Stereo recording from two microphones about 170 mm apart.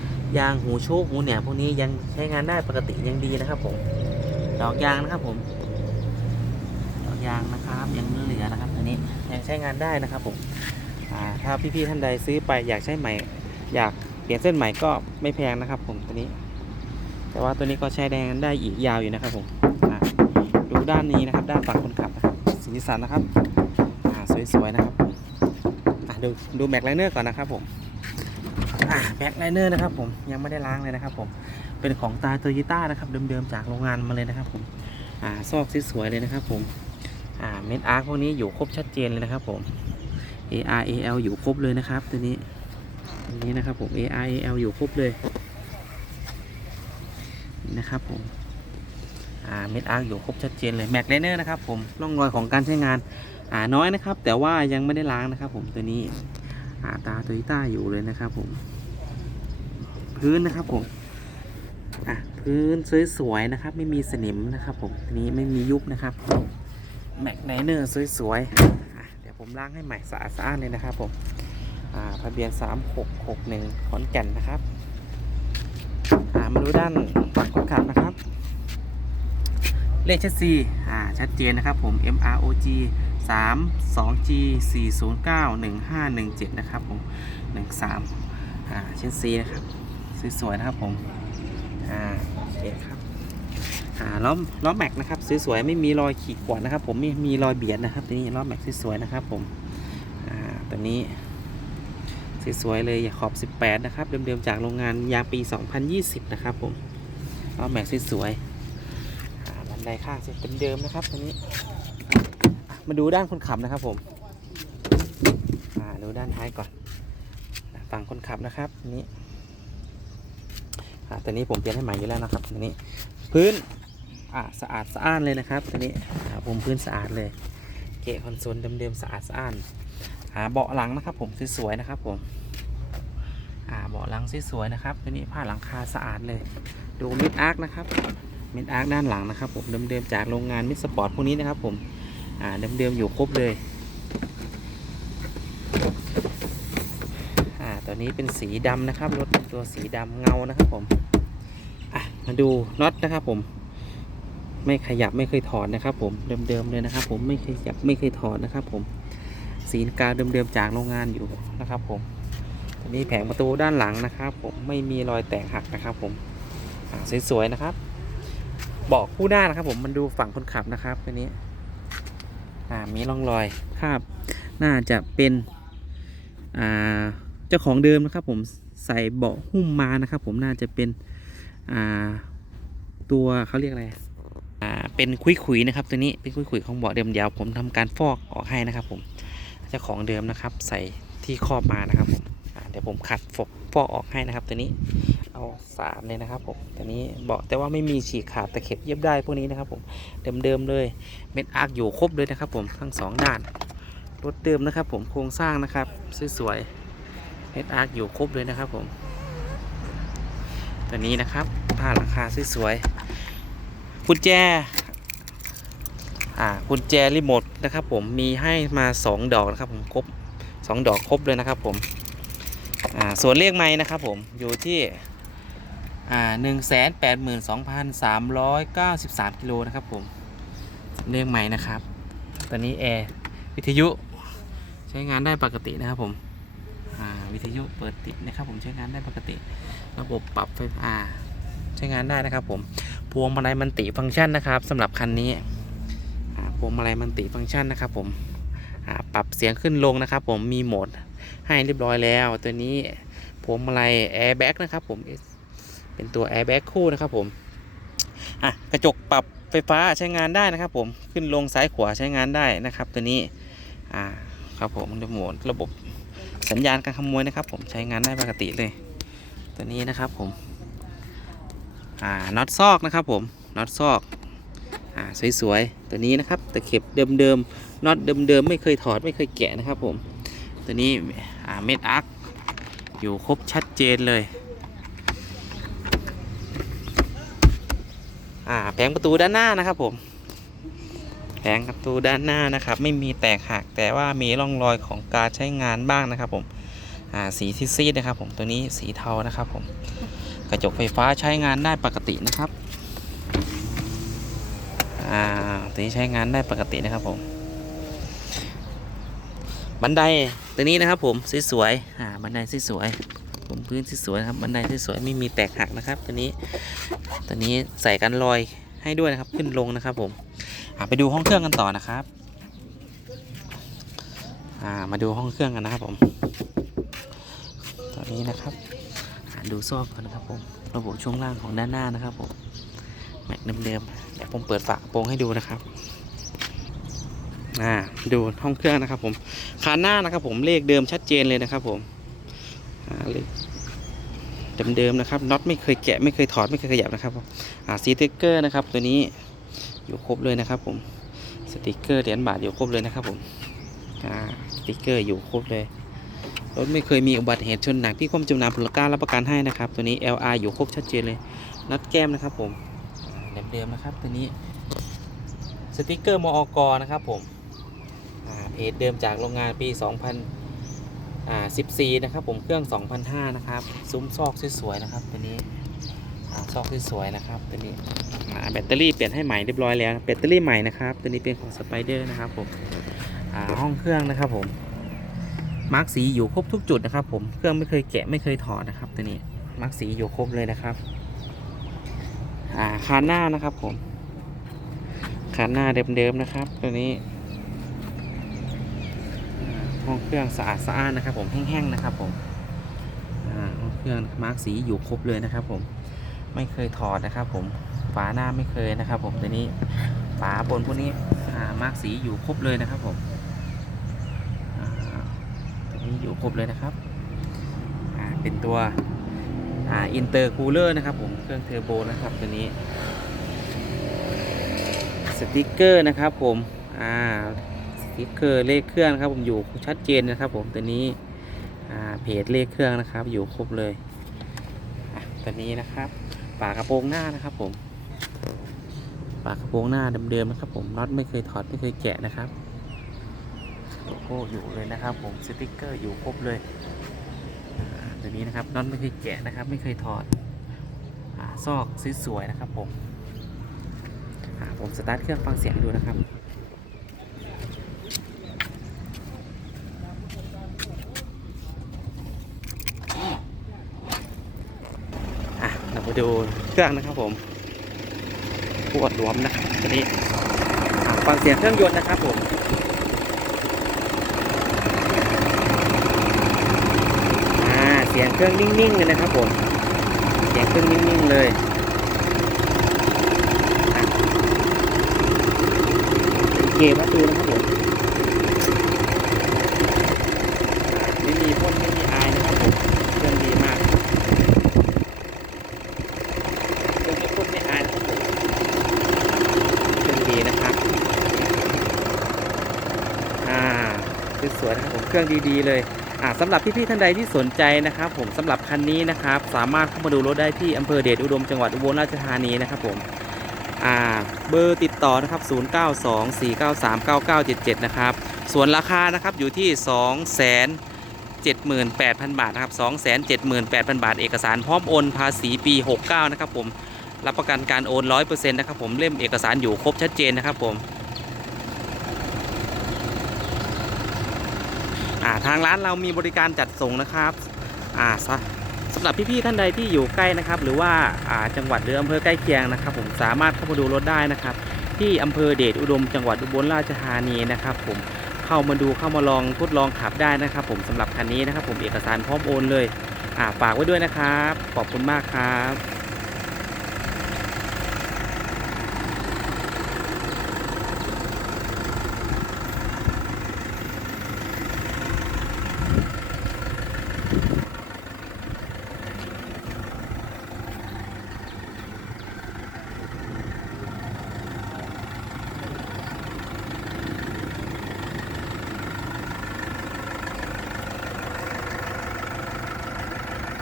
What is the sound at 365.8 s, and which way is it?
Speech, 35° left (ahead or behind).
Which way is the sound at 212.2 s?
15° right (ahead or behind).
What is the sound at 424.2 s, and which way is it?
Chainsaw, 55° right (ahead or behind).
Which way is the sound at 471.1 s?
15° right (ahead or behind).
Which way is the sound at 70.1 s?
10° right (ahead or behind).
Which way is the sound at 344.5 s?
10° left (ahead or behind).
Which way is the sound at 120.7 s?
10° right (ahead or behind).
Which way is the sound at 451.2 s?
10° left (ahead or behind).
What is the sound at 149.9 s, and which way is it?
Speech, 15° right (ahead or behind).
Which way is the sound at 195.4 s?
10° left (ahead or behind).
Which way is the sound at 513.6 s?
5° right (ahead or behind).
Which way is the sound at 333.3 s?
10° left (ahead or behind).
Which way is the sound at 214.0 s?
10° right (ahead or behind).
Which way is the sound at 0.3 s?
20° right (ahead or behind).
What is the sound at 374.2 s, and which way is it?
Speech, 25° left (ahead or behind).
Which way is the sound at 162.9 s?
15° right (ahead or behind).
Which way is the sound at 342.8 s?
Centre (ahead or behind).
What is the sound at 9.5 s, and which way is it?
Speech, 10° right (ahead or behind).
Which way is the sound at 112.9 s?
25° right (ahead or behind).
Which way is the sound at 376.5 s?
25° left (ahead or behind).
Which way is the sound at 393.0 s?
5° right (ahead or behind).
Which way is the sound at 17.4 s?
Centre (ahead or behind).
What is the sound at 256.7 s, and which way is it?
Speech, 30° left (ahead or behind).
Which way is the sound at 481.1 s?
10° right (ahead or behind).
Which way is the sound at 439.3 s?
25° right (ahead or behind).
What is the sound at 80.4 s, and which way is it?
Speech, 10° right (ahead or behind).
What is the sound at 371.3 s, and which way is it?
Speech, 35° left (ahead or behind).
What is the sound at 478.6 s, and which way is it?
Speech, 15° right (ahead or behind).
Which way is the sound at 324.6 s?
5° right (ahead or behind).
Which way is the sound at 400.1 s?
Centre (ahead or behind).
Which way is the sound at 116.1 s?
15° right (ahead or behind).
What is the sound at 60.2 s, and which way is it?
Speech, 15° right (ahead or behind).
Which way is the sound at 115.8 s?
20° right (ahead or behind).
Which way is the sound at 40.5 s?
5° right (ahead or behind).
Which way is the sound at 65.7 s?
15° right (ahead or behind).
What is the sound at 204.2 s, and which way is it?
Speech, 10° left (ahead or behind).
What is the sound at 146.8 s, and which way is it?
Vehicle, 70° right (ahead or behind).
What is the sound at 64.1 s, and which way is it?
Speech, 15° right (ahead or behind).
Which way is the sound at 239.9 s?
25° left (ahead or behind).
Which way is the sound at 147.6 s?
5° right (ahead or behind).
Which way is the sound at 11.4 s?
10° right (ahead or behind).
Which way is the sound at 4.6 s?
Centre (ahead or behind).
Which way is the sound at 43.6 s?
Centre (ahead or behind).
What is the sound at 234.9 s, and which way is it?
Speech, 30° left (ahead or behind).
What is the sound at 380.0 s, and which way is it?
Speech, 15° right (ahead or behind).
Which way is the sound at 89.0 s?
5° left (ahead or behind).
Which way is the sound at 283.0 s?
15° left (ahead or behind).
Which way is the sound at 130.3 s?
Centre (ahead or behind).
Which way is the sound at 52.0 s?
15° right (ahead or behind).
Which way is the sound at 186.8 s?
Centre (ahead or behind).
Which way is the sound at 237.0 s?
35° left (ahead or behind).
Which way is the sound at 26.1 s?
25° right (ahead or behind).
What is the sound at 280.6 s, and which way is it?
A man's voice, 5° left (ahead or behind).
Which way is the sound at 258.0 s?
15° left (ahead or behind).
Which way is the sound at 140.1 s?
5° right (ahead or behind).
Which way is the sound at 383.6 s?
10° right (ahead or behind).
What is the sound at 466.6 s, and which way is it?
Speech, 15° right (ahead or behind).